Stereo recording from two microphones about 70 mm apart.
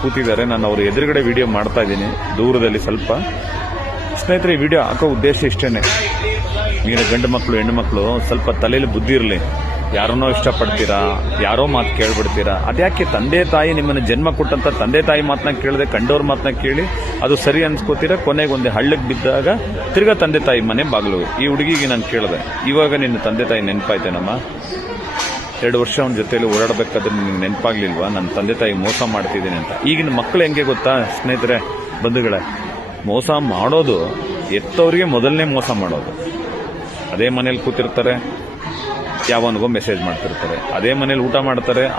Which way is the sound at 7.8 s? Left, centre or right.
Left.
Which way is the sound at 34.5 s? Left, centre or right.
Left.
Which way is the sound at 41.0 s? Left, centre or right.
Left.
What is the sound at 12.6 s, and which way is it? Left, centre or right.
Speech, centre.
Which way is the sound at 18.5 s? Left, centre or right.
Centre.